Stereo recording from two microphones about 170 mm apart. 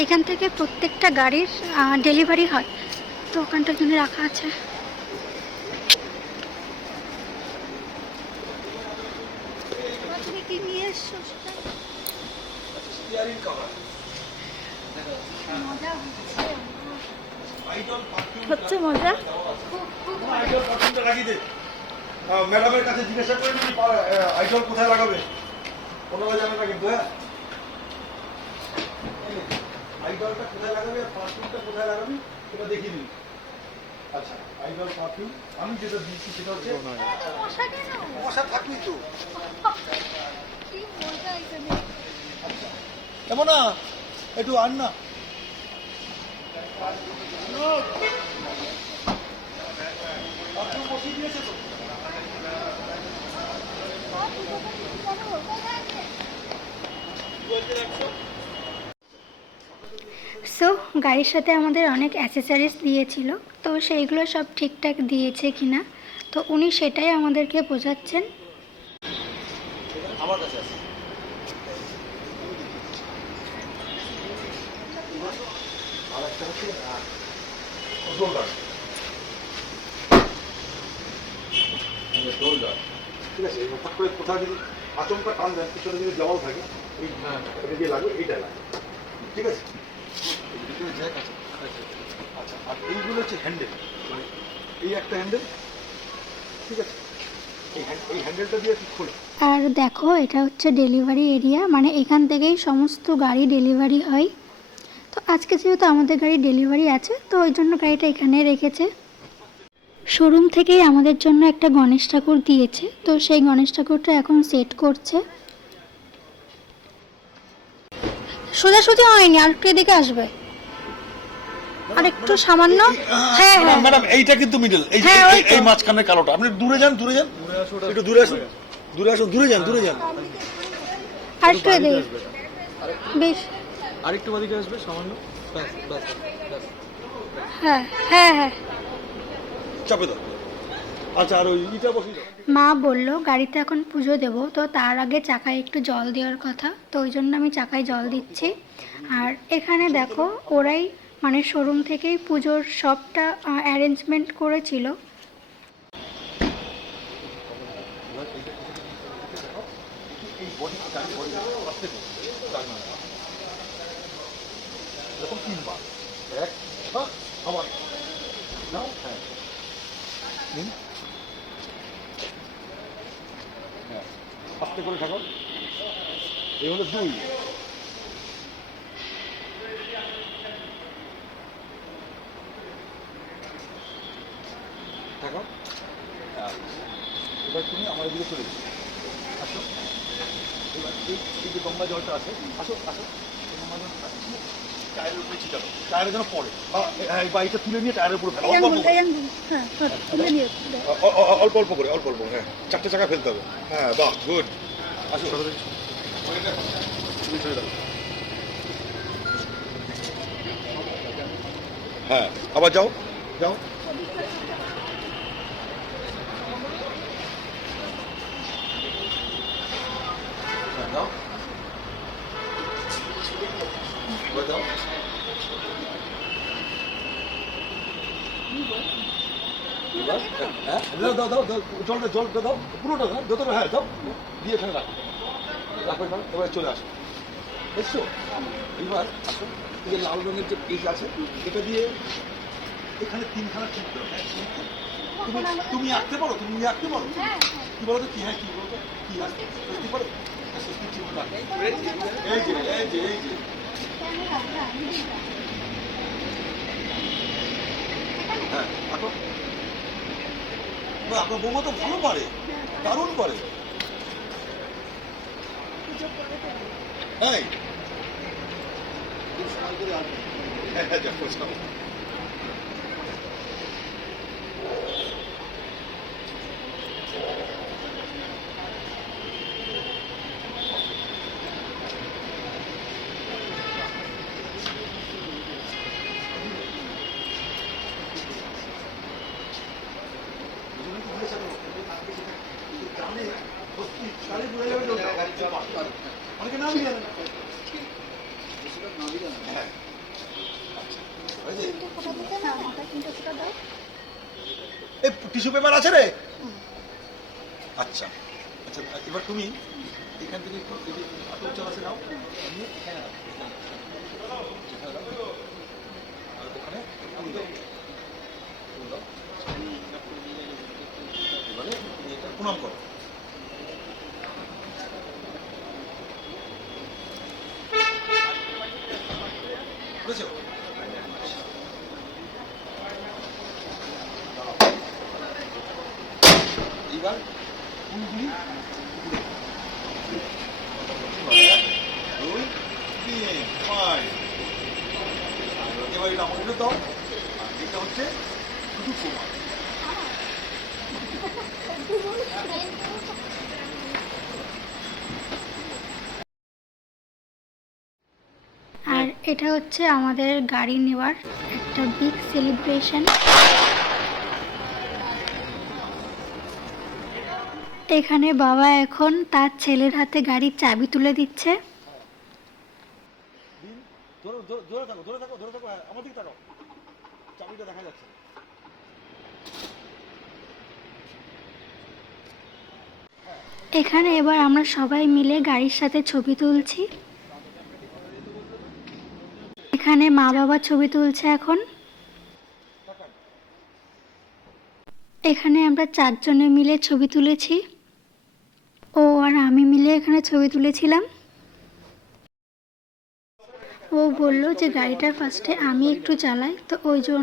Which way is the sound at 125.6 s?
45° left (ahead or behind).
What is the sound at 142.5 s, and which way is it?
Speech, 15° left (ahead or behind).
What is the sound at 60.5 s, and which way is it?
A woman's voice, 15° left (ahead or behind).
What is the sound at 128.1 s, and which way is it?
A man's voice, 50° left (ahead or behind).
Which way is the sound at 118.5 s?
20° left (ahead or behind).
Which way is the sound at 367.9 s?
15° left (ahead or behind).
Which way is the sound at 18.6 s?
10° right (ahead or behind).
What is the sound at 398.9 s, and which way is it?
Speech, 15° left (ahead or behind).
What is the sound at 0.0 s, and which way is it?
Speech, 5° right (ahead or behind).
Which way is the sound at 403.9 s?
15° left (ahead or behind).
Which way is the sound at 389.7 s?
15° left (ahead or behind).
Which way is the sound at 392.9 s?
55° left (ahead or behind).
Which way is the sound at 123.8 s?
45° left (ahead or behind).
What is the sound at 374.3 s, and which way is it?
A man's voice, 60° left (ahead or behind).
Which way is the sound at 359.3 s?
10° left (ahead or behind).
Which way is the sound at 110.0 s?
35° left (ahead or behind).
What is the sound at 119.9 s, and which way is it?
Speech, 25° left (ahead or behind).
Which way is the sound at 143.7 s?
15° left (ahead or behind).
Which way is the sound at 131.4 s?
5° left (ahead or behind).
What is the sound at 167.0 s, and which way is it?
A woman's voice, 10° left (ahead or behind).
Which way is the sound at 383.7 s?
15° left (ahead or behind).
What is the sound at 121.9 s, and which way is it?
Speech, 20° left (ahead or behind).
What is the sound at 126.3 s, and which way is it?
Speech, 25° left (ahead or behind).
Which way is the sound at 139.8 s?
50° left (ahead or behind).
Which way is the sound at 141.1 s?
55° left (ahead or behind).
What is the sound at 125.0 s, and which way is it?
Speech, 15° left (ahead or behind).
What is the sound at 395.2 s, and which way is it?
Speech, 15° left (ahead or behind).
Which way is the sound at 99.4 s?
20° left (ahead or behind).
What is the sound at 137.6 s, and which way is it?
A child's voice, 5° right (ahead or behind).